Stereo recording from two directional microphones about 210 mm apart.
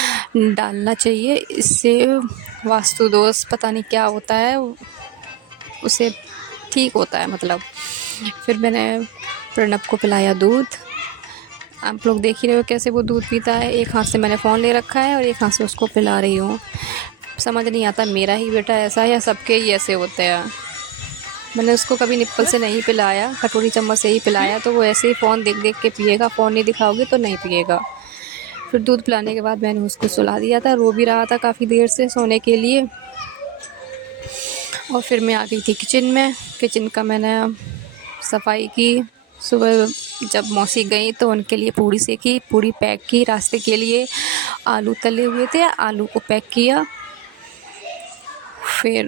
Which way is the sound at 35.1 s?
45° right (ahead or behind).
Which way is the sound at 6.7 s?
45° right (ahead or behind).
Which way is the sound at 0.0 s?
50° right (ahead or behind).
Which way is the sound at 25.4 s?
45° right (ahead or behind).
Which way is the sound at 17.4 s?
50° right (ahead or behind).